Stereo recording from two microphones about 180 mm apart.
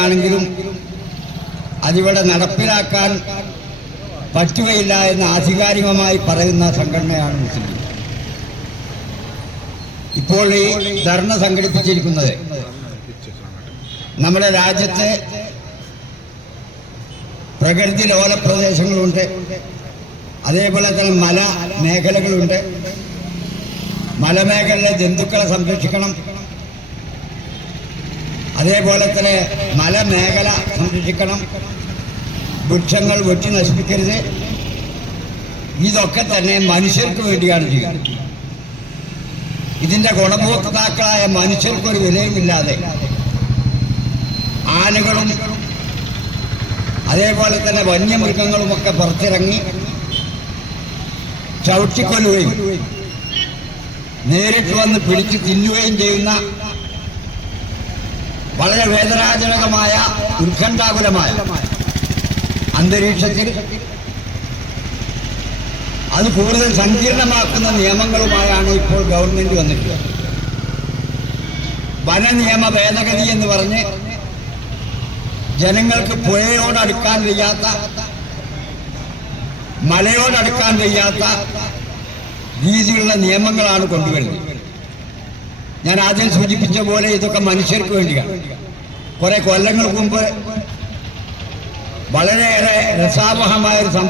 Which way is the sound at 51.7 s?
35° right (ahead or behind).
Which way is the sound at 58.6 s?
35° right (ahead or behind).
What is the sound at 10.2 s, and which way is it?
A man's voice, 35° right (ahead or behind).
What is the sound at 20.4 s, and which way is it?
A man's voice, 40° right (ahead or behind).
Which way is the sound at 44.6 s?
40° right (ahead or behind).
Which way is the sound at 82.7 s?
35° right (ahead or behind).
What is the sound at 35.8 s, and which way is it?
A man's voice, 35° right (ahead or behind).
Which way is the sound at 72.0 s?
35° right (ahead or behind).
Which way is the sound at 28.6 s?
35° right (ahead or behind).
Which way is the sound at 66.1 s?
35° right (ahead or behind).